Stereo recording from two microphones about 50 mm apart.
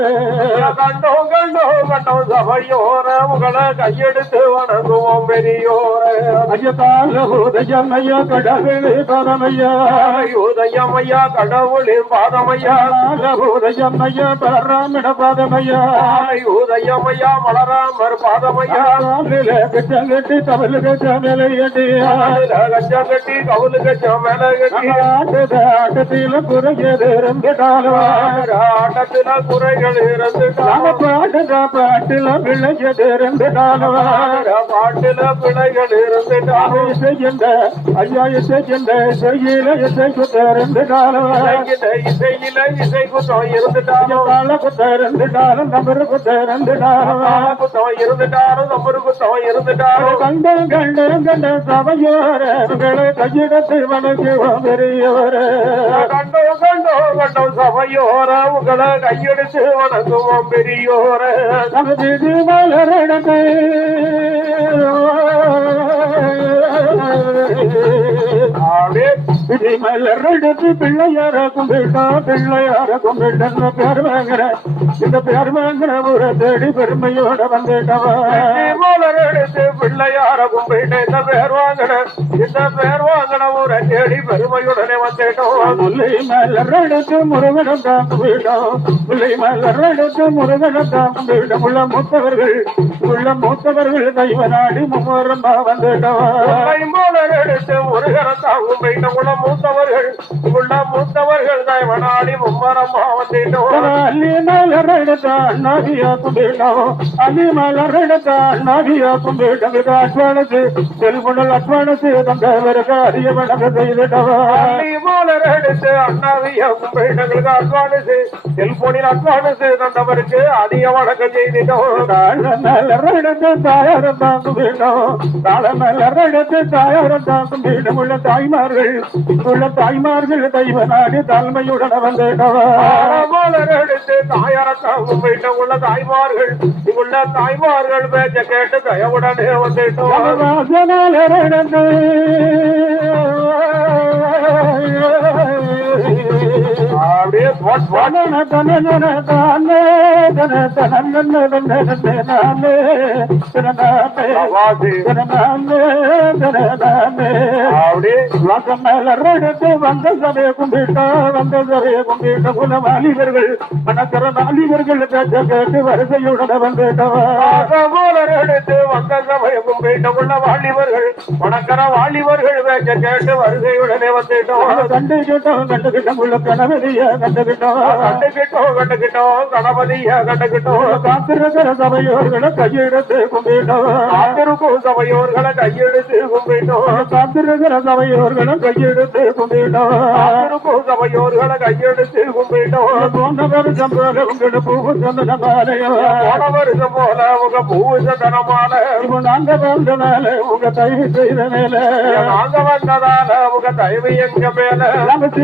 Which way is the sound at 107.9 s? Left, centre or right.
Right.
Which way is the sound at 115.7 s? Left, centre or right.
Right.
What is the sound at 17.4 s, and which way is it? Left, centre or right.
Speech, right.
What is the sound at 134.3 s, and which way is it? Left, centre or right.
A man's voice, right.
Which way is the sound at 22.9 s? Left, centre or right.
Right.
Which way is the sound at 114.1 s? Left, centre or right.
Right.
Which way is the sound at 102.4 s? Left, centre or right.
Right.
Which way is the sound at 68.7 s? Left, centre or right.
Centre.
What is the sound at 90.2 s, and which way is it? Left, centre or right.
Music, right.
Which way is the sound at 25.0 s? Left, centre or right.
Right.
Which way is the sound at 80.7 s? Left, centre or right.
Right.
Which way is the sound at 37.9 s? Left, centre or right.
Right.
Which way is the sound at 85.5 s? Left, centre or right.
Right.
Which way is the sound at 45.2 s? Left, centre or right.
Right.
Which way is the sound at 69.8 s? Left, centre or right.
Right.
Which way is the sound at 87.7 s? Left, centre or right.
Right.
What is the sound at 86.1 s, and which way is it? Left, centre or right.
A man's voice, right.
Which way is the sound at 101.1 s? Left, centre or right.
Right.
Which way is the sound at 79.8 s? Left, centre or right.
Right.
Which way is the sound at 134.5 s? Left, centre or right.
Right.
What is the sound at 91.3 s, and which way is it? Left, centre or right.
A man's voice, right.